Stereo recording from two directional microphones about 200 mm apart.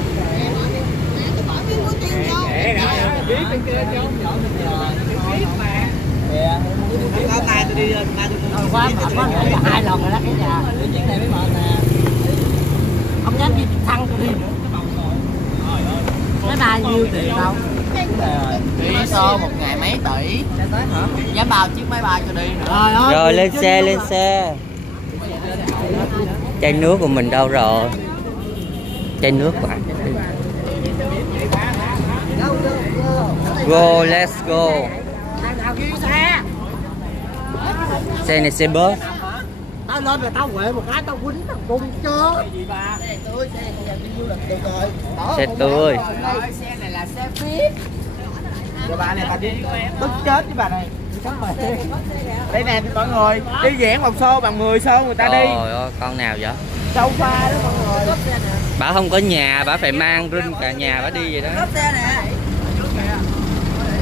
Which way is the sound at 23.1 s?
Centre (ahead or behind).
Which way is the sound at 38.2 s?
15° right (ahead or behind).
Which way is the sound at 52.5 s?
10° right (ahead or behind).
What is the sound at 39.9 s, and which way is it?
Speech, 30° right (ahead or behind).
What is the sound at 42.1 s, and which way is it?
Speech, 20° left (ahead or behind).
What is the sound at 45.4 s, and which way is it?
Speech, 5° right (ahead or behind).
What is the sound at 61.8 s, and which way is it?
Speech, 20° right (ahead or behind).